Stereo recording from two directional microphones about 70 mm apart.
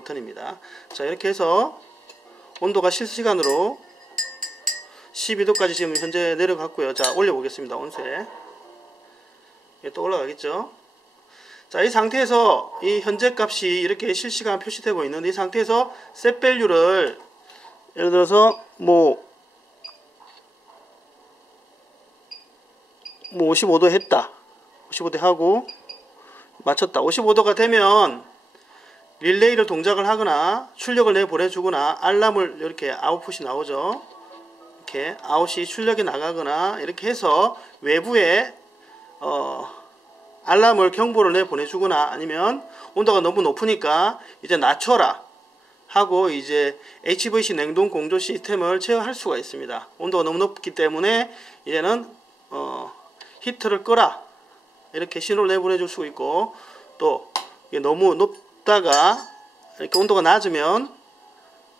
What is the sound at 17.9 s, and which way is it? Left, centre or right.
Speech, left.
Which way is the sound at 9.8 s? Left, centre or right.
Centre.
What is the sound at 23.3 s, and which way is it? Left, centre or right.
Speech, left.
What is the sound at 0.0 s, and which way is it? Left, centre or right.
A man's voice, centre.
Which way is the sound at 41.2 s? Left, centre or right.
Centre.